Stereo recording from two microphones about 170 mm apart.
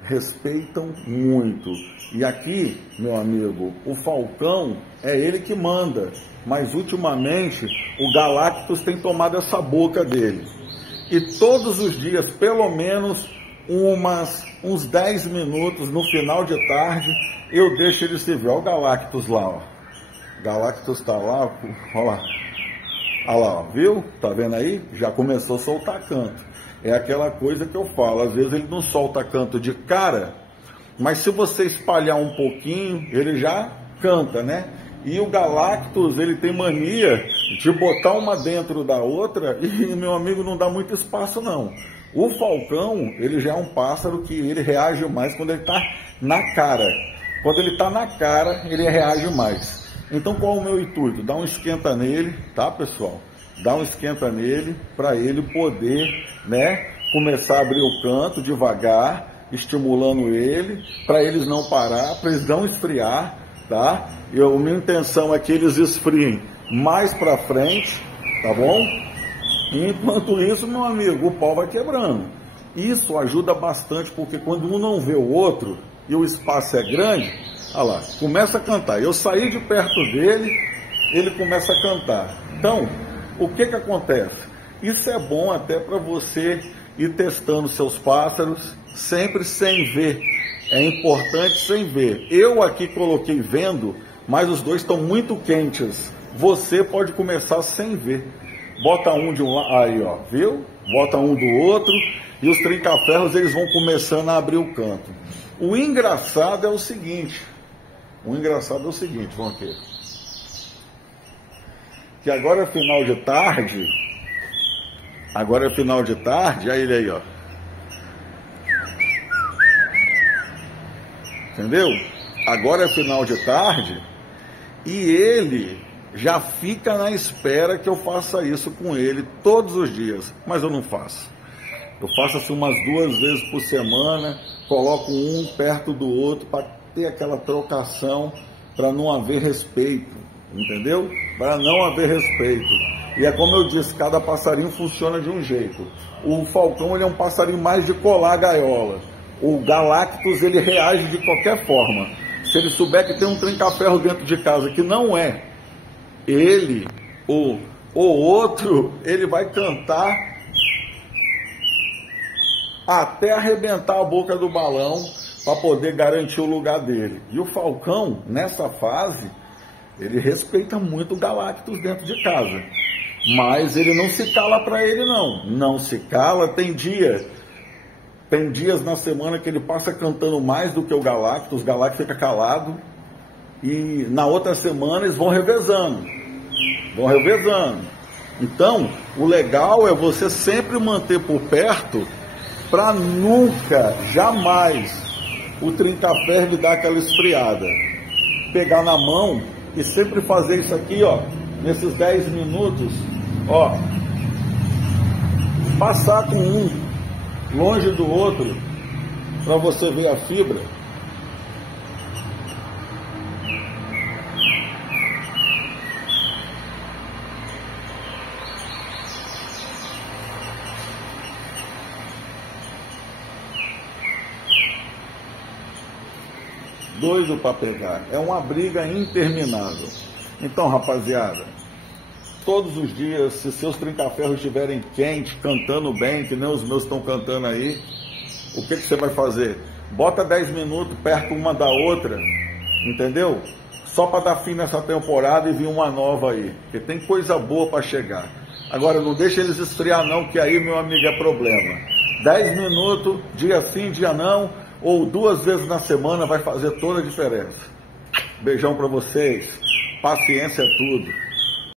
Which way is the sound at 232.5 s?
Centre (ahead or behind).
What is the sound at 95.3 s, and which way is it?
A man's voice, 10° left (ahead or behind).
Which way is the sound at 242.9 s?
15° left (ahead or behind).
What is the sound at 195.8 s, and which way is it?
A man's voice, 25° right (ahead or behind).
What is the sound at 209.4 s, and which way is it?
A man's voice, 25° right (ahead or behind).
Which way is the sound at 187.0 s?
10° left (ahead or behind).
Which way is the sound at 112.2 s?
10° right (ahead or behind).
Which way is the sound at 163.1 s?
10° left (ahead or behind).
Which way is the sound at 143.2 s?
20° right (ahead or behind).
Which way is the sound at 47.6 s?
10° left (ahead or behind).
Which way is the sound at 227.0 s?
25° right (ahead or behind).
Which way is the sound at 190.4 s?
5° left (ahead or behind).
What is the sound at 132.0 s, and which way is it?
A man's voice, 15° right (ahead or behind).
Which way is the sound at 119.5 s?
Centre (ahead or behind).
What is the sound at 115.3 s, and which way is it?
Speech, 10° left (ahead or behind).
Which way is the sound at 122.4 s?
5° left (ahead or behind).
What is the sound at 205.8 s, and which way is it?
A man's voice, 15° right (ahead or behind).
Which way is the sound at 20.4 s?
20° left (ahead or behind).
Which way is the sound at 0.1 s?
15° right (ahead or behind).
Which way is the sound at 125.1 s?
10° left (ahead or behind).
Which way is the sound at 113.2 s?
5° left (ahead or behind).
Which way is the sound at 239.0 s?
Centre (ahead or behind).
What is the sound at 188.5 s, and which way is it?
A man's voice, centre (ahead or behind).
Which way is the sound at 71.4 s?
15° right (ahead or behind).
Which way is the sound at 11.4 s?
10° left (ahead or behind).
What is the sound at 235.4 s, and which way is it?
A man's voice, 15° right (ahead or behind).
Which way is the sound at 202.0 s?
10° right (ahead or behind).